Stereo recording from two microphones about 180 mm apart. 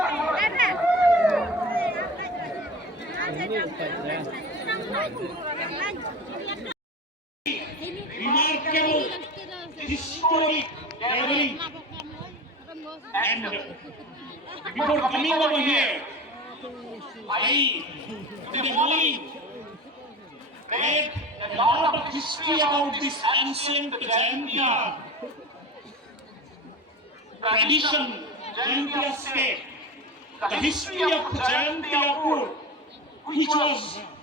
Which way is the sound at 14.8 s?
Centre (ahead or behind).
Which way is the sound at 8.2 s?
55° left (ahead or behind).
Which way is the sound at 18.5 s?
40° right (ahead or behind).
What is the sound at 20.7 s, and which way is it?
A man's voice, 45° right (ahead or behind).